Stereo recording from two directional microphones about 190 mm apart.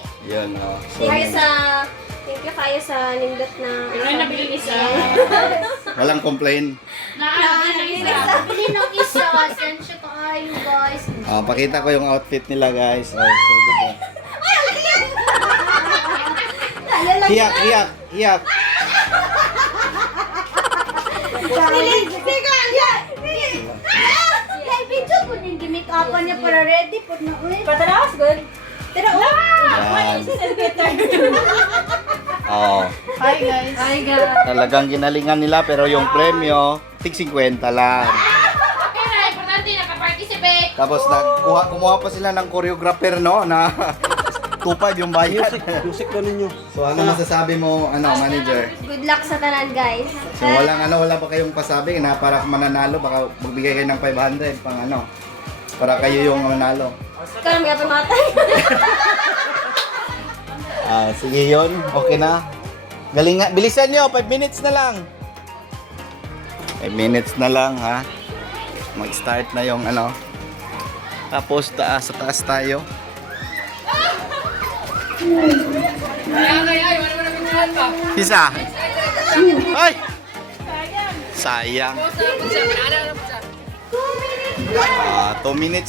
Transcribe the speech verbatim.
Yan na. So, Kaya sa... Thank you kayo sa nindot na... Ay, nabili isa. Walang complain. Nabili isa. Nabili ng isa. Sensya kayo, guys. Oh, pakita ko yung outfit nila, guys. Oh, so diba? Ay, alagyan! Hiyak, hiyak, hiyak. Hindi ka, hiyak. Kaya video po yung gimik-upan niya para ready po na ulit. Patarawas, good. Pero, wow! Oh. Hi guys. Hi guys. Talagang ginalingan nila pero yung premyo tig fifty lang. Okay na, importante naka-participate. Tapos nagkuha kumuha pa sila ng choreographer no na tupad yung bayad. Music na ninyo. So ano masasabi mo ano manager? Good luck sa tanan guys. So walang ano wala pa kayong pasabi na para mananalo baka magbigay kayo ng five hundred pang ano para kayo yung manalo. Ikaw may tumatay. Ah, sige yun. Okay na. Galing nga. Bilisan nyo. five minutes na lang. five minutes na lang, ha? Mag-start na yung ano. Tapos, taas sa taas tayo. Isa. Ay! Sayang. Ah, two minutes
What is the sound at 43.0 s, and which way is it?
Speech, 10° left (ahead or behind).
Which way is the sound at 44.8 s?
15° left (ahead or behind).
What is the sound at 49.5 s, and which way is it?
A child's voice, centre (ahead or behind).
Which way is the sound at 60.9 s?
30° left (ahead or behind).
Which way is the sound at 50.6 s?
50° left (ahead or behind).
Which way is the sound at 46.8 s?
50° left (ahead or behind).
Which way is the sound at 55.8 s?
45° left (ahead or behind).